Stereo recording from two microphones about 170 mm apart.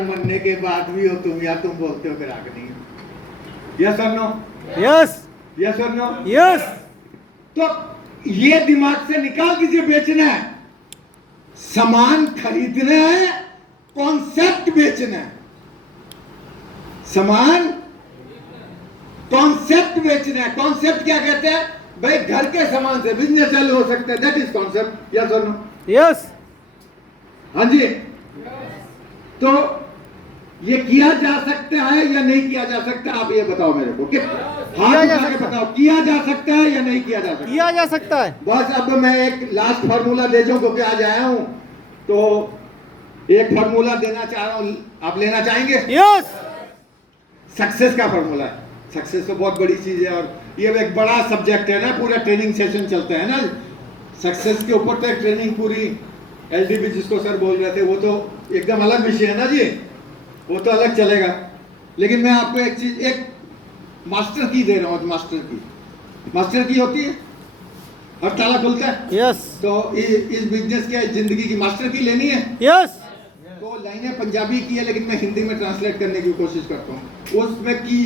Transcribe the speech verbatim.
मरने के बाद भी हो तुम, या तुम बोलते हो कि राग नहीं है? यस और नो? यस। यस और नो? यस। तो ये दिमाग से निकाल दीजिए, बेचना है, सामान खरीदना है, कॉन्सेप्ट बेचना है। सामान कॉन्सेप्ट बेचना है। कॉन्सेप्ट क्या कहते हैं भाई? घर के सामान से बिजनेस चालू हो सकता है, दैट इज कॉन्सेप्ट। यस और नो? यस। हाँ जी। तो ये किया जा सकता है या नहीं किया जा सकता? आप ये बताओ मेरे को, किया जा सकता बताओ, किया जा सकता है या नहीं किया जा सकता? किया जा सकता है। बस अब मैं एक लास्ट फार्मूला दे जाऊं, क्योंकि आज आया हूं तो एक फार्मूला देना चाह रहा हूं, आप लेना चाहेंगे? यस। सक्सेस का फार्मूला है। सक्सेस तो बहुत बड़ी चीज है और ये एक बड़ा सब्जेक्ट है ना, पूरा ट्रेनिंग सेशन चलता है ना सक्सेस के ऊपर। तो ट्रेनिंग पूरी एलडीबी जिसको सर बोल रहे थे, वो तो एकदम अलग विषय है ना जी, वो तो अलग चलेगा। लेकिन मैं आपको एक चीज, एक मास्टर की दे रहा हूँ। मास्टर की मास्टर की होती है, हर ताला खुलता है। यस। तो इस बिजनेस के जिंदगी की मास्टर की लेनी है। यस। तो लाइनें पंजाबी की है, लेकिन मैं हिंदी में ट्रांसलेट करने की कोशिश करता हूँ। उसमें की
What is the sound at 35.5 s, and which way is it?
A man's voice, 40° left (ahead or behind).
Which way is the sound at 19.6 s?
40° left (ahead or behind).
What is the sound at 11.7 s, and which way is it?
Speech, 40° left (ahead or behind).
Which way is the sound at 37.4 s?
Centre (ahead or behind).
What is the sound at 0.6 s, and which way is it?
A man's voice, 55° left (ahead or behind).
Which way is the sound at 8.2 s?
55° left (ahead or behind).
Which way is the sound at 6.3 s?
Centre (ahead or behind).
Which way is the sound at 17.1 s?
40° left (ahead or behind).